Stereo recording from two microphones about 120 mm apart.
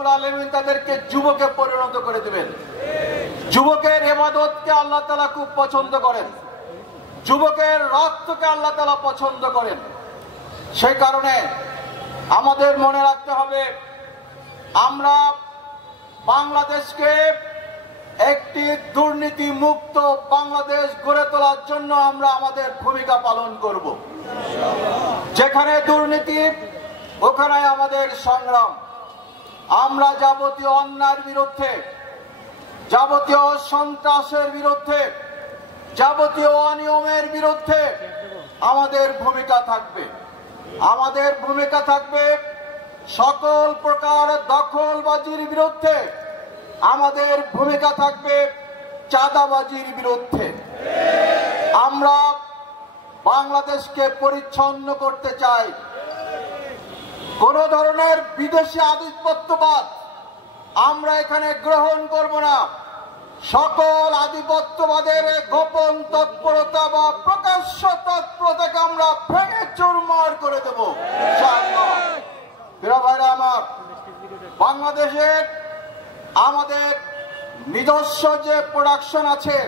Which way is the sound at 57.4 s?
30° left (ahead or behind).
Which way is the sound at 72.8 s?
30° left (ahead or behind).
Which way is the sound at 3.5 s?
30° left (ahead or behind).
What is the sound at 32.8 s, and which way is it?
A man's voice, 30° left (ahead or behind).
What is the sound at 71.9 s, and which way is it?
Speech, 35° right (ahead or behind).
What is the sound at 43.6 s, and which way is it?
A man's voice, 30° left (ahead or behind).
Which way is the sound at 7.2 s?
30° left (ahead or behind).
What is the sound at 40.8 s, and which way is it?
A man's voice, 30° left (ahead or behind).